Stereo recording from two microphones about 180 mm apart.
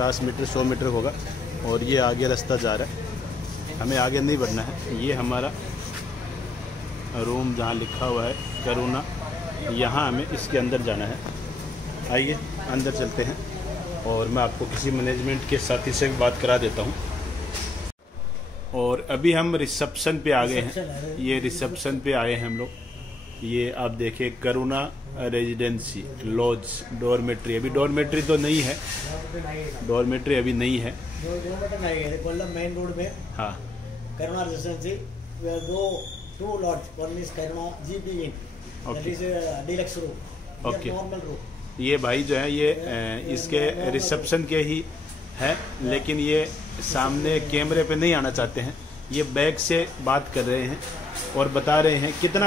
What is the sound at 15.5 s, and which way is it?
Speech, 5° left (ahead or behind).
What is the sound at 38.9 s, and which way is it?
Speech, 15° left (ahead or behind).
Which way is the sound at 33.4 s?
5° left (ahead or behind).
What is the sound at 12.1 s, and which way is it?
Speech, 15° left (ahead or behind).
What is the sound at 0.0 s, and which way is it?
Speech, 20° left (ahead or behind).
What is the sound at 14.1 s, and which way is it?
Speech, 15° left (ahead or behind).